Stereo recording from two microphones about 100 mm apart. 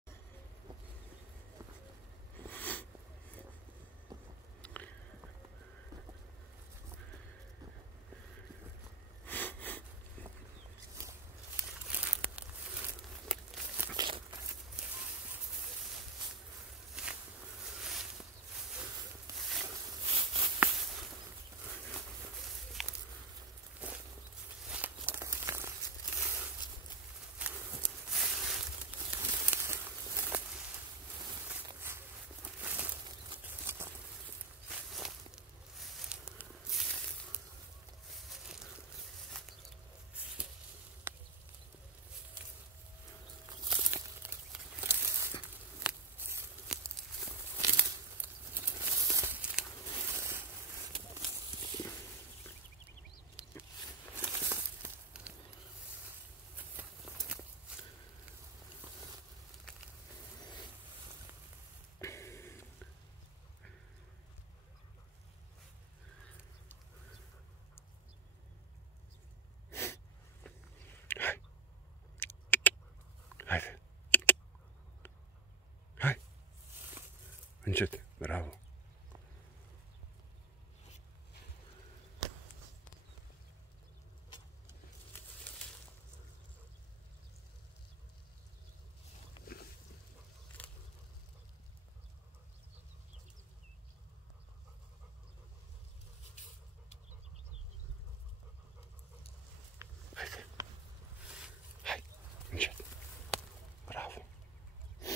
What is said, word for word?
Manchete, bravo. Hai, manchete, bravo.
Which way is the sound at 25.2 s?
30° right (ahead or behind).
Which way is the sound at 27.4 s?
15° right (ahead or behind).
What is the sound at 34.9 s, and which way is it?
Walk, 5° right (ahead or behind).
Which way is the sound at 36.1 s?
10° right (ahead or behind).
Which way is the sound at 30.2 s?
15° right (ahead or behind).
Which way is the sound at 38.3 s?
5° right (ahead or behind).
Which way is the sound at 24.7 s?
15° right (ahead or behind).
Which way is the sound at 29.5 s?
25° right (ahead or behind).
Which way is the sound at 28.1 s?
5° right (ahead or behind).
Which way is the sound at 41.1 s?
20° right (ahead or behind).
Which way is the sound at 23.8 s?
15° right (ahead or behind).